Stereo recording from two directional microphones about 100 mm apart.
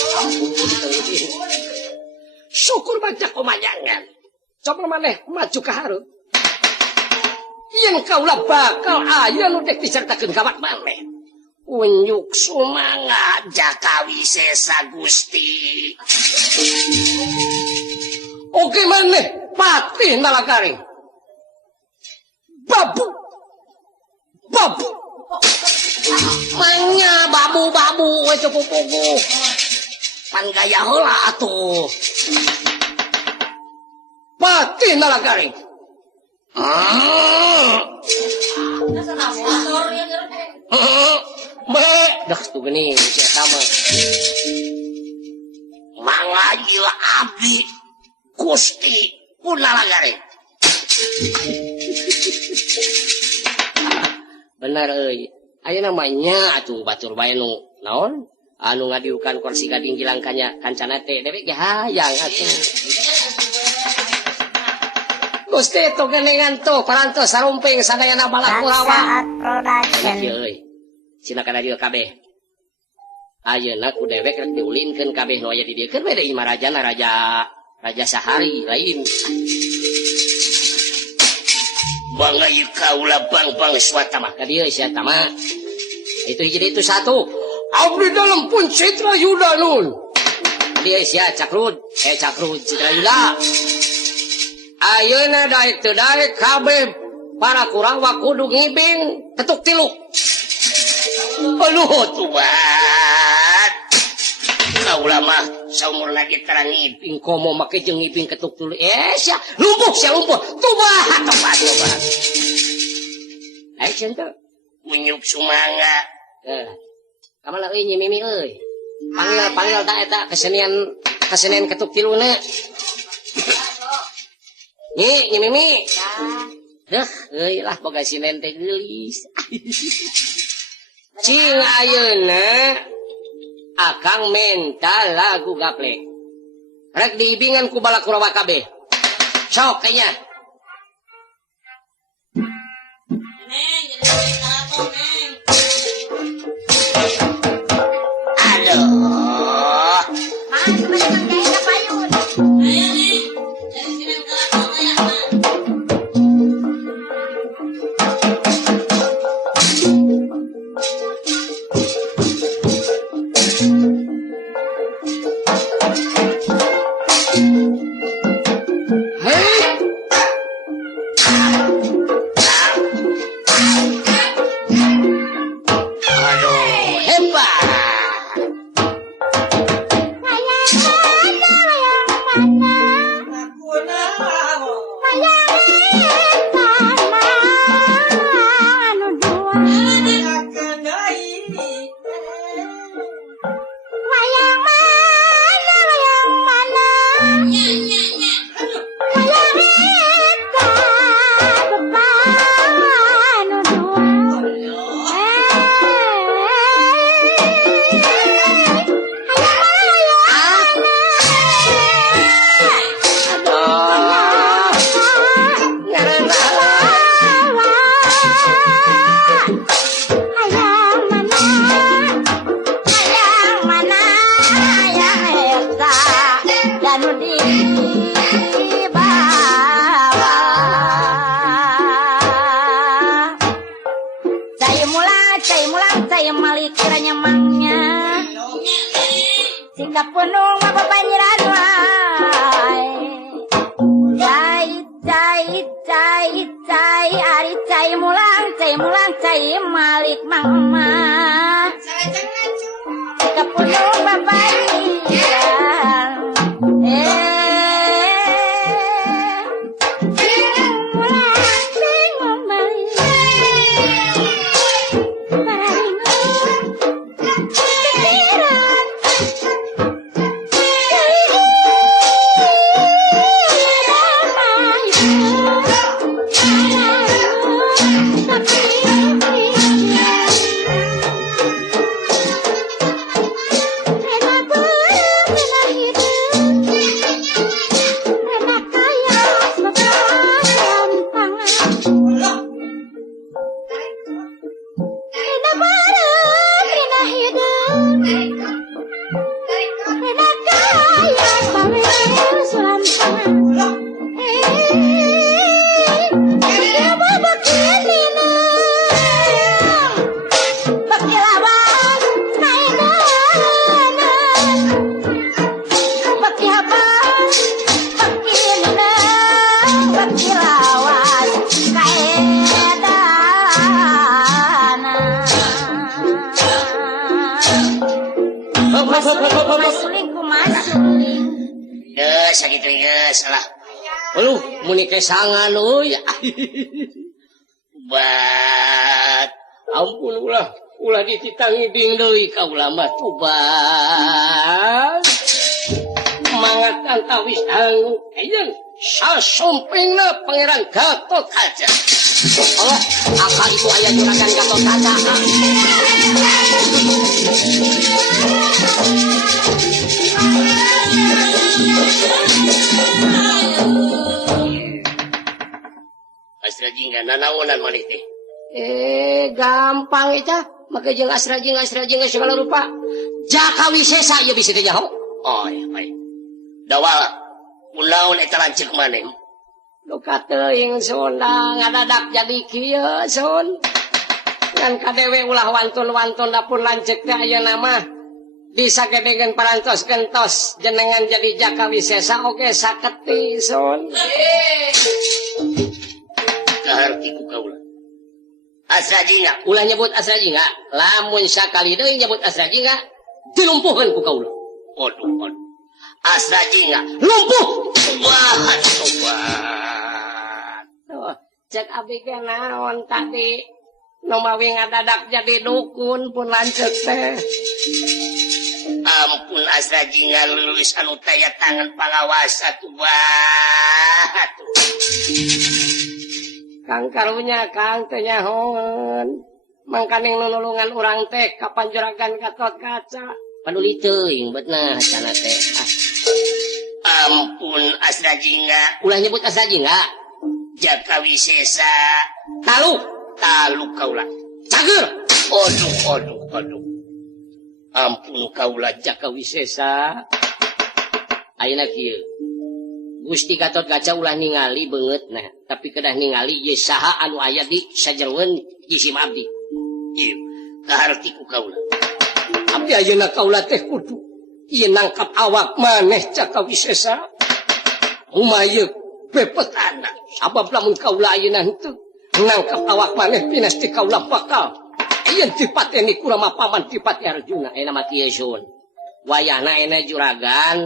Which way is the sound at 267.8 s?
40° right (ahead or behind).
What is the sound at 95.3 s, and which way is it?
A man's voice, 35° right (ahead or behind).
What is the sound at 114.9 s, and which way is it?
A woman's voice, 30° right (ahead or behind).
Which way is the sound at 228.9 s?
30° right (ahead or behind).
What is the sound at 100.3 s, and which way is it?
Music, 30° right (ahead or behind).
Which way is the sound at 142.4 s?
30° right (ahead or behind).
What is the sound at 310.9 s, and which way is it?
Music, 35° right (ahead or behind).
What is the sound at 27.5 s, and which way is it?
Music, 35° right (ahead or behind).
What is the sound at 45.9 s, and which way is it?
Music, 30° right (ahead or behind).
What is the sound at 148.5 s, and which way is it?
Music, 35° right (ahead or behind).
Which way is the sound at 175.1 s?
35° right (ahead or behind).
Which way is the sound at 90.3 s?
40° right (ahead or behind).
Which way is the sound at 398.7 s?
35° right (ahead or behind).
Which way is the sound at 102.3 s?
40° right (ahead or behind).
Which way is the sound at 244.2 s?
30° right (ahead or behind).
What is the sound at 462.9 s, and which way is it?
Speech, 35° right (ahead or behind).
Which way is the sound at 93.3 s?
30° right (ahead or behind).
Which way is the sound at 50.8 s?
35° right (ahead or behind).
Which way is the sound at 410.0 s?
35° right (ahead or behind).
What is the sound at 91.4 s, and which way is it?
A man's voice, 30° right (ahead or behind).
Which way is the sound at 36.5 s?
35° right (ahead or behind).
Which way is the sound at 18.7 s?
40° right (ahead or behind).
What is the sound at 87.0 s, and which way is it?
A man's voice, 30° right (ahead or behind).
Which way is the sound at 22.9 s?
30° right (ahead or behind).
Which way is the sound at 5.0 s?
40° right (ahead or behind).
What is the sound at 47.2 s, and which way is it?
A man's voice, 35° right (ahead or behind).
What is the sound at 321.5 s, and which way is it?
Music, centre (ahead or behind).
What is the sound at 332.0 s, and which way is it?
A man's voice, 35° right (ahead or behind).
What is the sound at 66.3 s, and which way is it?
A man's voice, 35° right (ahead or behind).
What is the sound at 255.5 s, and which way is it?
Music, 35° right (ahead or behind).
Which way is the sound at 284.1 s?
35° right (ahead or behind).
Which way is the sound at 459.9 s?
30° right (ahead or behind).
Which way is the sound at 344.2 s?
40° right (ahead or behind).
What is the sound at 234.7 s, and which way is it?
Music, 25° right (ahead or behind).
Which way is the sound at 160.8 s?
30° right (ahead or behind).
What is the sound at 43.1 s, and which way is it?
Music, 35° right (ahead or behind).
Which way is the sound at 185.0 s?
30° right (ahead or behind).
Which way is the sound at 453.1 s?
30° right (ahead or behind).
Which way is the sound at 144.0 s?
30° right (ahead or behind).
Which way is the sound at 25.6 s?
30° right (ahead or behind).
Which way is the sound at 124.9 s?
30° right (ahead or behind).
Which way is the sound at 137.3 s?
40° right (ahead or behind).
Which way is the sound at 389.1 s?
40° right (ahead or behind).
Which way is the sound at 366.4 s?
35° right (ahead or behind).